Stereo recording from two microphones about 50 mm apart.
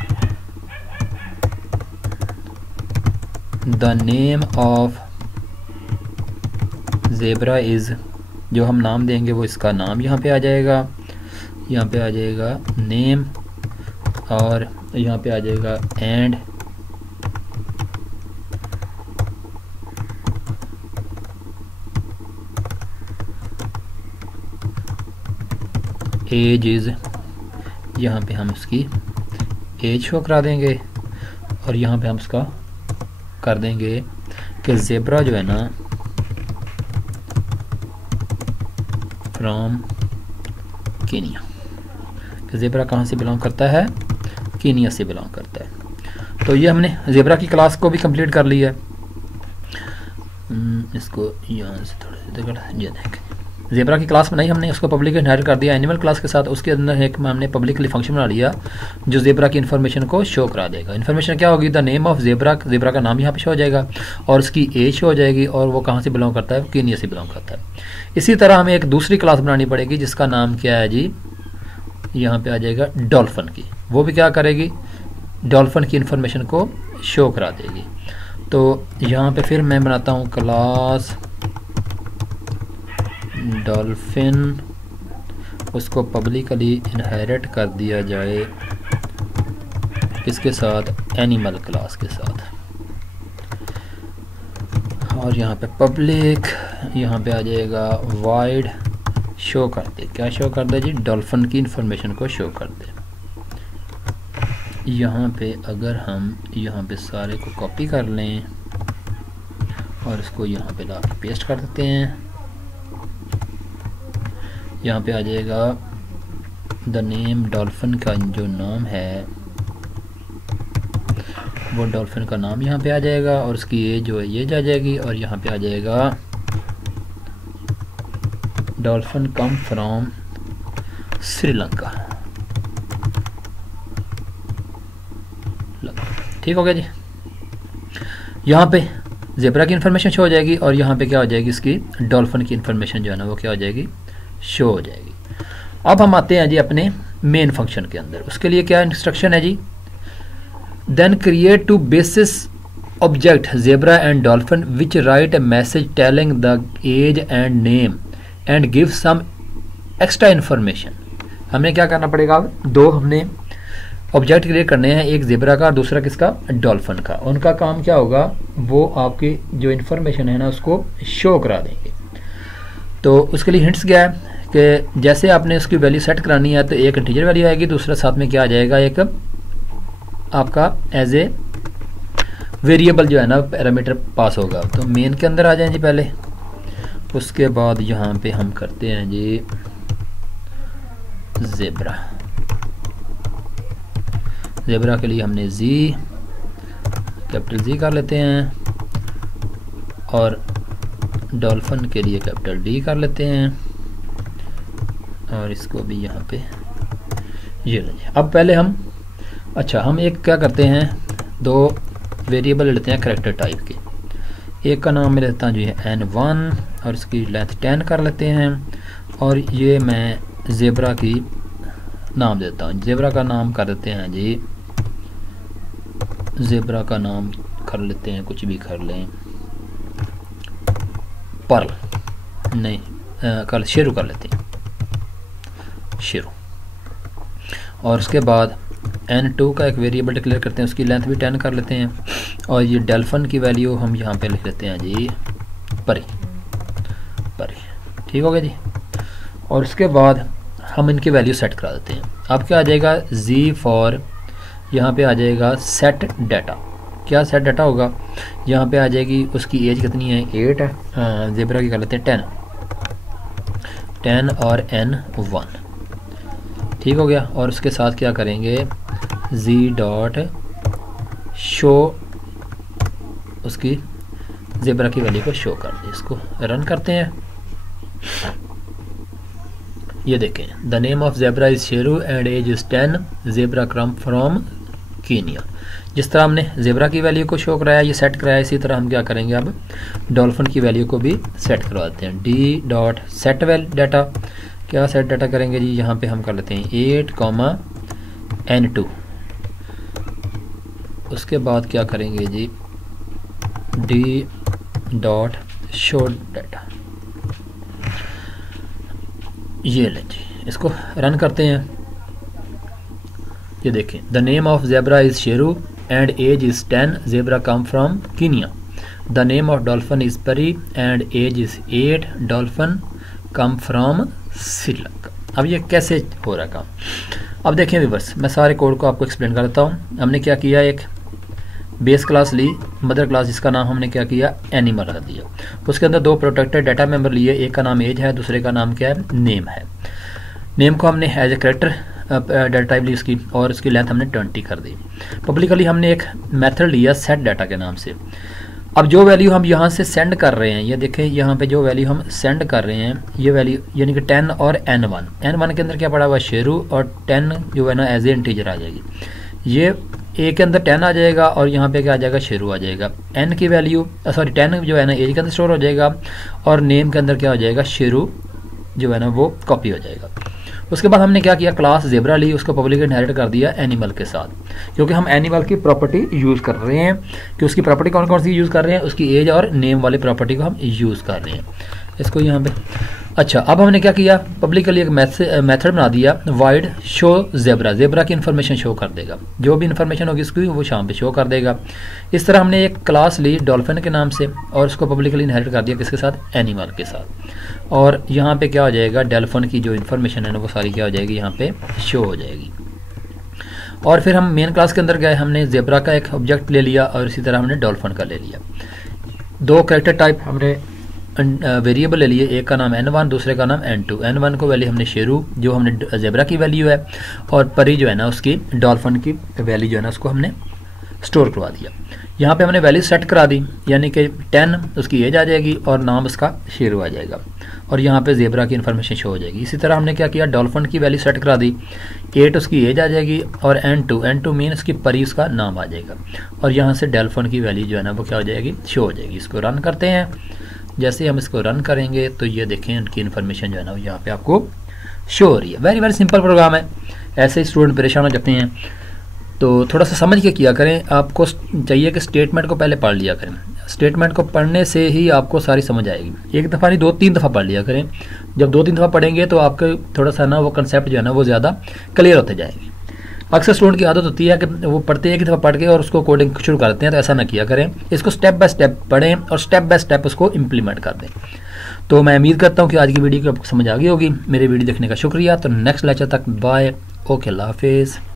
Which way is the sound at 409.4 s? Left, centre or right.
Centre.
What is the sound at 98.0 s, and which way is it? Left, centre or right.
Speech, centre.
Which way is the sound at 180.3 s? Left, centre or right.
Centre.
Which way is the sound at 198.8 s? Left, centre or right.
Right.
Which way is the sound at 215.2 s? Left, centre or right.
Centre.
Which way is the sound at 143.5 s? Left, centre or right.
Centre.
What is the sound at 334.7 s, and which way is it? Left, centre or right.
Speech, centre.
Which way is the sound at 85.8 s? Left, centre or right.
Centre.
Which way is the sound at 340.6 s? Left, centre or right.
Centre.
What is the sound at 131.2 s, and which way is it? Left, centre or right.
Speech, centre.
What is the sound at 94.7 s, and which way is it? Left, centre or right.
Typing, centre.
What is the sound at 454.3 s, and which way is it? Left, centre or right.
Speech, centre.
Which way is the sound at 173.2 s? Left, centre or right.
Centre.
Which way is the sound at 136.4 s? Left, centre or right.
Centre.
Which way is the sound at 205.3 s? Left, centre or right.
Centre.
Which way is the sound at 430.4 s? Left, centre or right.
Centre.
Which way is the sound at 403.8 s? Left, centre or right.
Centre.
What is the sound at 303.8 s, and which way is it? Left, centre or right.
Speech, centre.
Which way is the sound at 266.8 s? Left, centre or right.
Centre.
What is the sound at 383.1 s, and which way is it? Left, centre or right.
Speech, centre.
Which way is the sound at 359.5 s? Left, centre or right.
Centre.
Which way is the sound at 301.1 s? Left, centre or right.
Centre.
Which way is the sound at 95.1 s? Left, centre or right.
Centre.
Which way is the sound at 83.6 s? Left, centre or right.
Centre.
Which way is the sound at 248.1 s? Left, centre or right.
Centre.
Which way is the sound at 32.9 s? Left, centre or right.
Centre.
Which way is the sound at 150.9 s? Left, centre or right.
Centre.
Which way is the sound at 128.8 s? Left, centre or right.
Centre.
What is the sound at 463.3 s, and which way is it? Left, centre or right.
Speech, centre.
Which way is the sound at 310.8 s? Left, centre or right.
Centre.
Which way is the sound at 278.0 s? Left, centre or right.
Centre.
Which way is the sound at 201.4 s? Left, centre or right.
Centre.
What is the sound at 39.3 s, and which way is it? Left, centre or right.
Speech, centre.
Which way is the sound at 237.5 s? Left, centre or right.
Centre.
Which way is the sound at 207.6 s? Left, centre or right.
Centre.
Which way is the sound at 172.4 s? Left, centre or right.
Centre.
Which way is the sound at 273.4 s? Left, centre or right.
Centre.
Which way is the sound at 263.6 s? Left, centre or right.
Centre.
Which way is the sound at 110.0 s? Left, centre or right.
Centre.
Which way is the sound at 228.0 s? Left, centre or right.
Centre.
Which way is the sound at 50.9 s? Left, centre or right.
Centre.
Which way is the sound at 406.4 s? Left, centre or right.
Centre.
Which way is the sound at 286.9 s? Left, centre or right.
Centre.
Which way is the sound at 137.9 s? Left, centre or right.
Centre.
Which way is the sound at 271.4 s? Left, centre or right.
Centre.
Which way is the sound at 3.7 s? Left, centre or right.
Centre.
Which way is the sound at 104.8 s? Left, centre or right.
Centre.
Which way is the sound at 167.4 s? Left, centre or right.
Centre.